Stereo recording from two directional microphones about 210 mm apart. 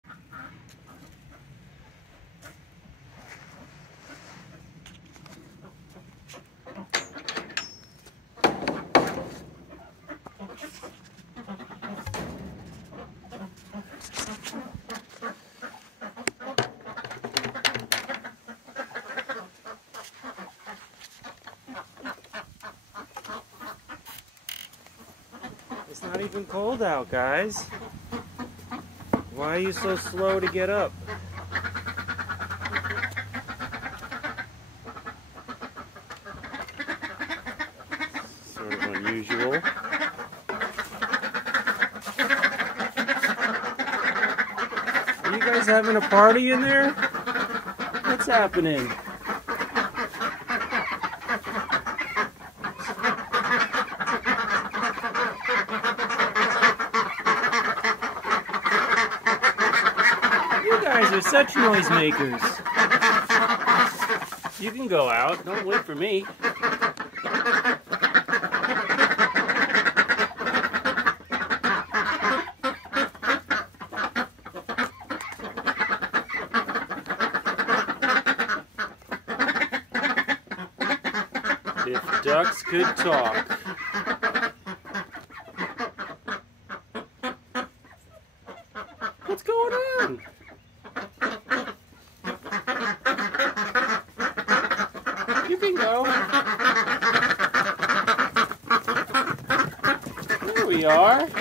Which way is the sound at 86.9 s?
10° right (ahead or behind).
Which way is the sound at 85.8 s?
10° left (ahead or behind).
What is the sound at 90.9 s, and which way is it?
Duck, 5° right (ahead or behind).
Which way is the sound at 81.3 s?
15° right (ahead or behind).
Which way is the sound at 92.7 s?
10° right (ahead or behind).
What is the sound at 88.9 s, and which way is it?
Fowl, 5° left (ahead or behind).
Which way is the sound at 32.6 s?
5° right (ahead or behind).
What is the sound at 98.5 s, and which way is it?
Duck, 10° right (ahead or behind).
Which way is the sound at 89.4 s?
10° right (ahead or behind).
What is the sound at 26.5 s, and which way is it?
Speech, 15° right (ahead or behind).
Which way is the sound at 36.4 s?
Centre (ahead or behind).